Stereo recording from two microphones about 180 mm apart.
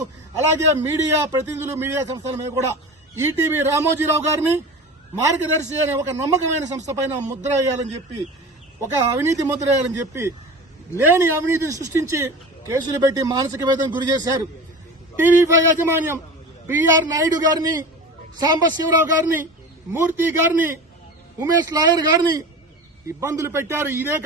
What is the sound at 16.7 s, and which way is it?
A man's voice, 15° right (ahead or behind).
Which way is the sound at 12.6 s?
20° right (ahead or behind).